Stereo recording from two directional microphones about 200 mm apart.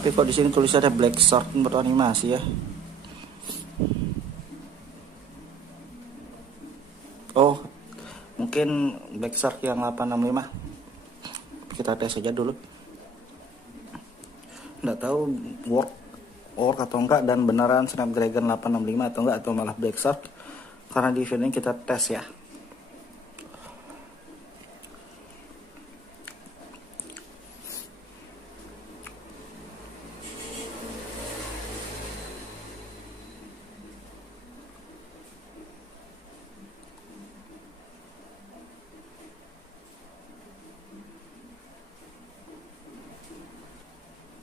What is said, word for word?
Tapi kok di sini tulisannya Black Shark beranimasi ya. Oh, mungkin Black Shark yang delapan enam lima. Kita tes saja dulu. Nggak tahu work work atau enggak, dan beneran Snapdragon delapan enam lima atau enggak, atau malah Black Shark. Karena di video ini kita tes ya.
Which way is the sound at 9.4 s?
10° right (ahead or behind).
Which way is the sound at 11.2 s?
20° right (ahead or behind).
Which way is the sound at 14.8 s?
5° right (ahead or behind).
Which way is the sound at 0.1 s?
25° right (ahead or behind).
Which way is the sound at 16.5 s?
20° left (ahead or behind).